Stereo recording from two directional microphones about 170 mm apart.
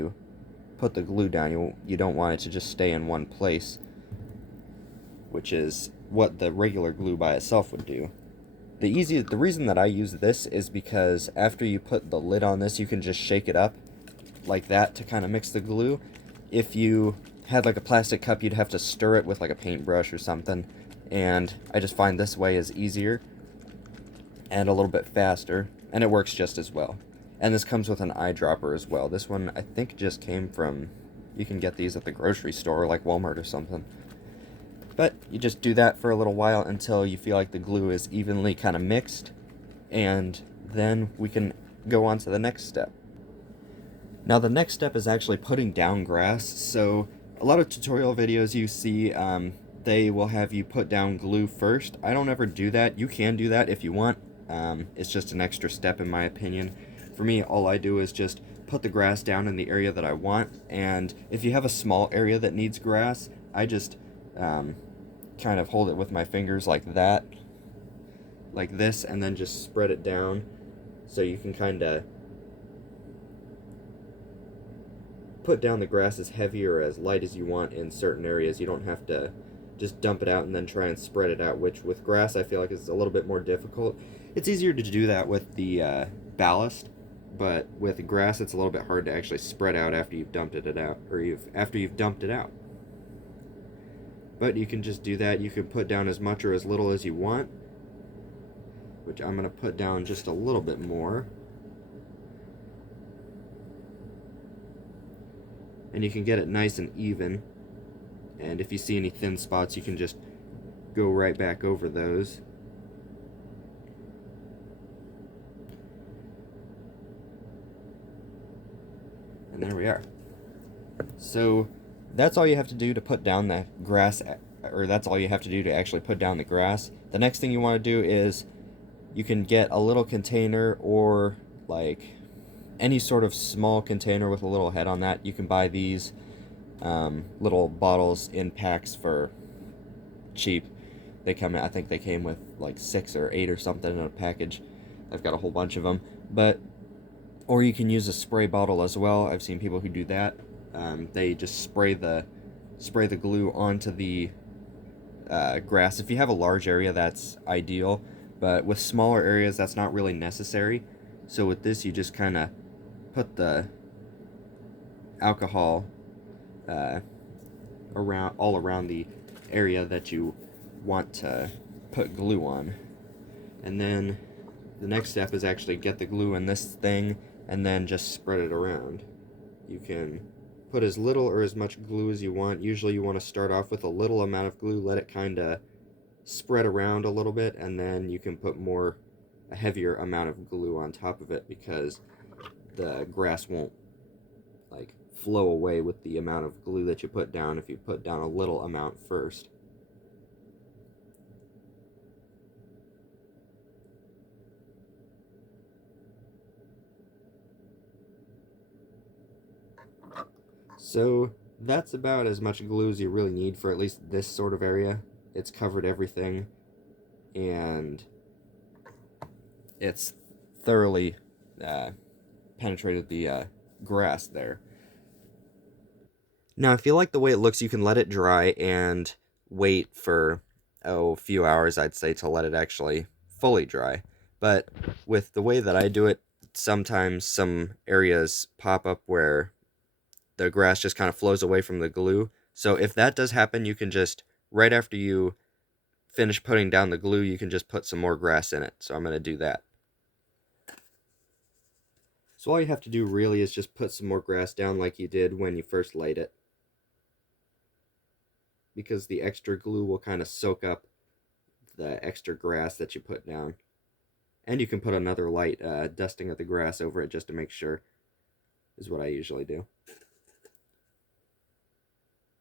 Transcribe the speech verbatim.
put the glue down, you, you don't want it to just stay in one place, which is what the regular glue by itself would do. The easy, the reason that I use this is because after you put the lid on this, you can just shake it up like that to kind of mix the glue. If you had like a plastic cup, you'd have to stir it with like a paintbrush or something, and I just find this way is easier and a little bit faster, and it works just as well. And this comes with an eyedropper as well. This one I think just came from, you can get these at the grocery store like Walmart or something. But you just do that for a little while until you feel like the glue is evenly kind of mixed, and then we can go on to the next step. Now the next step is actually putting down grass. So a lot of tutorial videos you see, um, they will have you put down glue first. I don't ever do that. You can do that if you want. Um, it's just an extra step in my opinion. For me, all I do is just put the grass down in the area that I want, and if you have a small area that needs grass, I just um, kind of hold it with my fingers like that, like this, and then just spread it down so you can kind of put down the grass as heavy or as light as you want in certain areas. You don't have to just dump it out and then try and spread it out, which with grass I feel like is a little bit more difficult. It's easier to do that with the uh, ballast, but with grass it's a little bit hard to actually spread out after you've dumped it out, or you've after you've dumped it out. But you can just do that. You can put down as much or as little as you want, which I'm going to put down just a little bit more. And you can get it nice and even, and if you see any thin spots you can just go right back over those. And there we are. So that's all you have to do to put down the grass, or that's all you have to do to actually put down the grass. The next thing you want to do is you can get a little container, or like any sort of small container with a little head on that. You can buy these um, little bottles in packs for cheap. They come in, I think they came with like six or eight or something in a package. I've got a whole bunch of them. But or you can use a spray bottle as well. I've seen people who do that. Um, they just spray the spray the glue onto the uh, grass. If you have a large area, that's ideal, but with smaller areas that's not really necessary. So with this you just kind of put the alcohol uh, around all around the area that you want to put glue on, and then the next step is actually get the glue in this thing and then just spread it around. You can put as little or as much glue as you want. Usually you want to start off with a little amount of glue, let it kind of spread around a little bit, and then you can put more a heavier amount of glue on top of it, because the grass won't like flow away with the amount of glue that you put down if you put down a little amount first. So that's about as much glue as you really need for at least this sort of area. It's covered everything, and it's thoroughly uh, penetrated the uh, grass there. Now if you like the way it looks, you can let it dry and wait for oh, a few hours, I'd say, to let it actually fully dry. But with the way that I do it, sometimes some areas pop up where the grass just kind of flows away from the glue. So if that does happen, you can just, right after you finish putting down the glue, you can just put some more grass in it. So I'm going to do that. So all you have to do really is just put some more grass down like you did when you first laid it, because the extra glue will kind of soak up the extra grass that you put down. And you can put another light uh, dusting of the grass over it just to make sure, is what I usually do.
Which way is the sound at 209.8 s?
Centre (ahead or behind).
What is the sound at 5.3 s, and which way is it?
Speech, 45° left (ahead or behind).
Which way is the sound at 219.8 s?
55° left (ahead or behind).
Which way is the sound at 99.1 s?
55° left (ahead or behind).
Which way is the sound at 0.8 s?
25° left (ahead or behind).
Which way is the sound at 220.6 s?
30° left (ahead or behind).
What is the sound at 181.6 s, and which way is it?
Speech, 55° left (ahead or behind).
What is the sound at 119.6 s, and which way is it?
Speech, 55° left (ahead or behind).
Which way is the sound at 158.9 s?
45° left (ahead or behind).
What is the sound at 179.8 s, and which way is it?
Speech, 50° left (ahead or behind).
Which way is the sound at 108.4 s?
60° left (ahead or behind).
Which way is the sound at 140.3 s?
35° left (ahead or behind).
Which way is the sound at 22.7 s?
25° left (ahead or behind).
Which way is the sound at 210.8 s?
50° left (ahead or behind).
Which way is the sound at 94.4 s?
50° left (ahead or behind).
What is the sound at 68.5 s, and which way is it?
Speech, 50° left (ahead or behind).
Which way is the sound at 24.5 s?
30° left (ahead or behind).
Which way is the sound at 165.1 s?
55° left (ahead or behind).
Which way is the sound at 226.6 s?
20° right (ahead or behind).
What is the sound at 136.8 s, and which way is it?
Speech, 30° left (ahead or behind).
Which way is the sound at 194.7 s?
45° left (ahead or behind).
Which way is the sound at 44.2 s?
25° left (ahead or behind).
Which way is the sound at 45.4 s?
30° left (ahead or behind).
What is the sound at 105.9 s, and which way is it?
Speech, 60° left (ahead or behind).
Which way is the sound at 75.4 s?
45° left (ahead or behind).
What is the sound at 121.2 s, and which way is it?
Speech, 50° left (ahead or behind).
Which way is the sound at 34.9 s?
40° left (ahead or behind).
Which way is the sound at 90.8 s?
50° left (ahead or behind).